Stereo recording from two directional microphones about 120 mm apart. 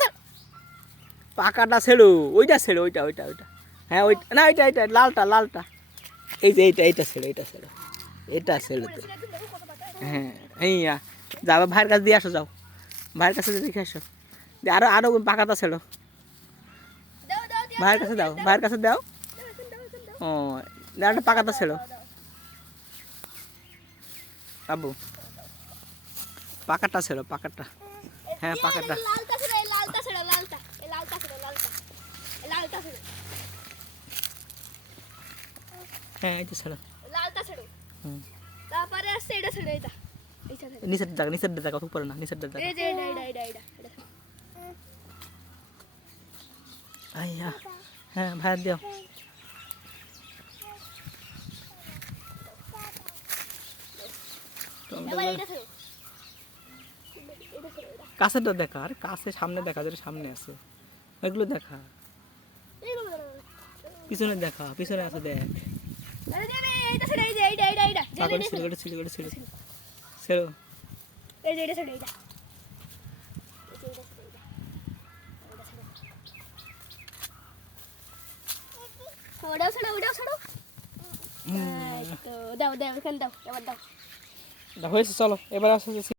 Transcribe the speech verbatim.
পাকাটা ছেড়ো, ওইটা ছেড়ো, ওইটা ওইটা ওইটা হ্যাঁ ওইটা না, ওইটা ওইটা লালটা লালটা, এই যে এইটা এইটা ছেড়ো, এইটা ছেড়ো, এটা ছেড়ো তো। হ্যাঁ এই যাবে ভাইয়ের কাছে দিয়ে আসো, যাও ভাইয়ের কাছে দেখে আসো, আরো আরো পাকাটা ছেড়ো, ভাইয়ের কাছে দাও, ভাইয়ের কাছে দাও। ও একটা পাকাটা ছেড়ো বাবু, পাকাটা ছেড়ো, পাকাটা হ্যাঁ পাকাটা। হ্যাঁ এটা ছেড়ো, লালটা ছেড়ো, হুম তারপরে আসছে এটা ছেড়ো, এটা এইটা নিচের জায়গা, নিচের জায়গা উপরে না, নিচের জায়গা, এই যে এটা এটা এটা এটা আইয়া হ্যাঁ ভাই দাও। কাছেটা দেখা, আর কাছে সামনে দেখা, যেটা সামনে আছে ওইগুলো দেখা, পিছনে দেখা, পিছনে আছে দেখ, হয়েছে চলো এবার আসো।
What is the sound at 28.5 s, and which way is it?
Speech, 40° left (ahead or behind).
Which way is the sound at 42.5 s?
90° left.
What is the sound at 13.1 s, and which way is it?
Speech, 20° left (ahead or behind).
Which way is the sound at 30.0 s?
60° left (ahead or behind).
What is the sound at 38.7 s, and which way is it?
A woman's voice, 80° left.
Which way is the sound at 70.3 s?
80° left.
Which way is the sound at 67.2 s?
90° left.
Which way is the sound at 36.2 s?
65° left (ahead or behind).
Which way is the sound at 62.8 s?
40° left (ahead or behind).